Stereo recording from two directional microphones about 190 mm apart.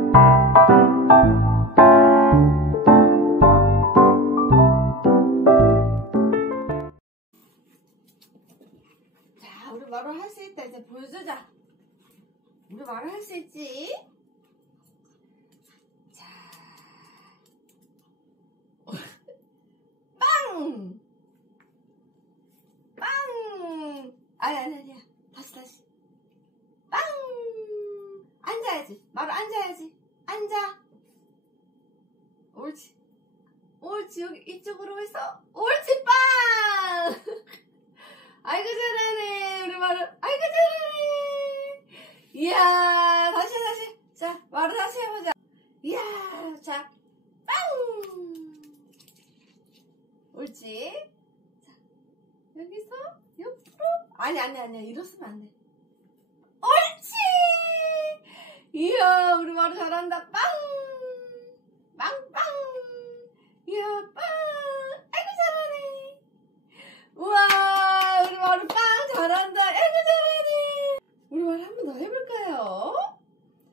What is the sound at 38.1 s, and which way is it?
Whimper, centre (ahead or behind).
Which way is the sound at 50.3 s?
15° right (ahead or behind).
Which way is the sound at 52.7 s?
15° right (ahead or behind).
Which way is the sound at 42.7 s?
15° right (ahead or behind).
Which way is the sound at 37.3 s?
Centre (ahead or behind).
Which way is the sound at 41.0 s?
Centre (ahead or behind).